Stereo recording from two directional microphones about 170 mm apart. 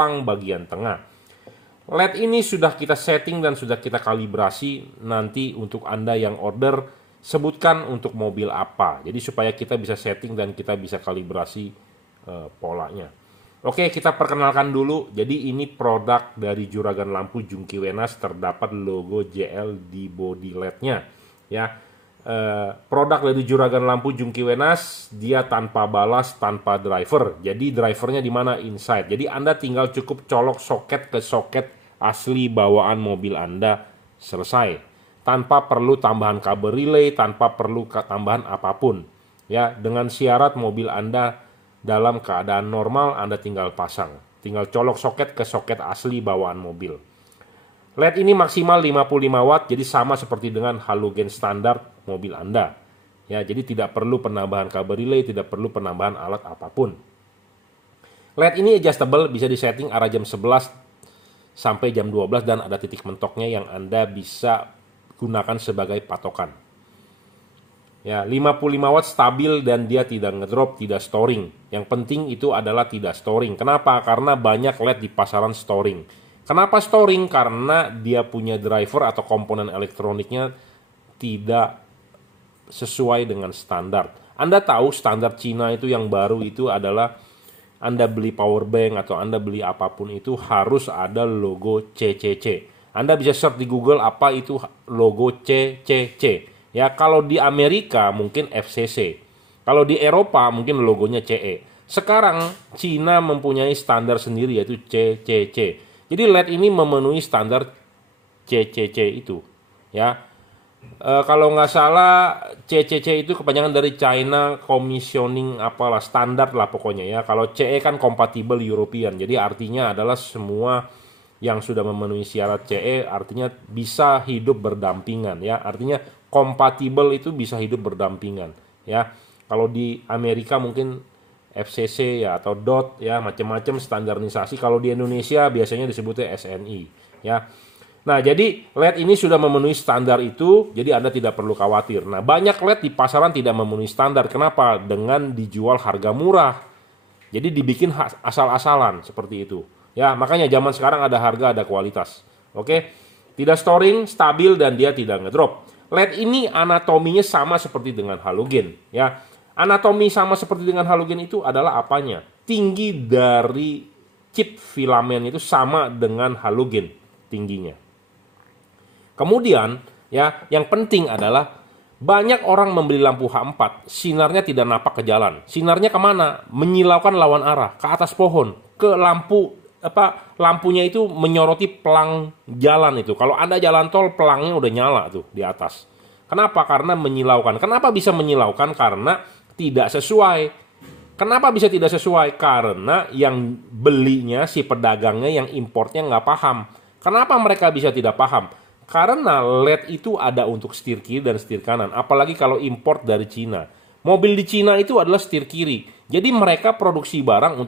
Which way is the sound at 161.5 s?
30° right (ahead or behind).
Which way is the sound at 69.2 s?
25° right (ahead or behind).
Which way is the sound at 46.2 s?
25° right (ahead or behind).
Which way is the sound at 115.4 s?
30° right (ahead or behind).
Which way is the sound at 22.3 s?
20° right (ahead or behind).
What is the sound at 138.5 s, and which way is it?
Speech, 25° right (ahead or behind).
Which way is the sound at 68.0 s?
25° right (ahead or behind).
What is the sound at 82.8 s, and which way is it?
A man's voice, 30° right (ahead or behind).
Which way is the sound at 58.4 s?
25° right (ahead or behind).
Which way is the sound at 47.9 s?
25° right (ahead or behind).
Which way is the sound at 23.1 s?
20° right (ahead or behind).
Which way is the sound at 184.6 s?
40° right (ahead or behind).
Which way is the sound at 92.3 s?
30° right (ahead or behind).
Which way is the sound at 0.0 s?
25° right (ahead or behind).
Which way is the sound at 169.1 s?
25° right (ahead or behind).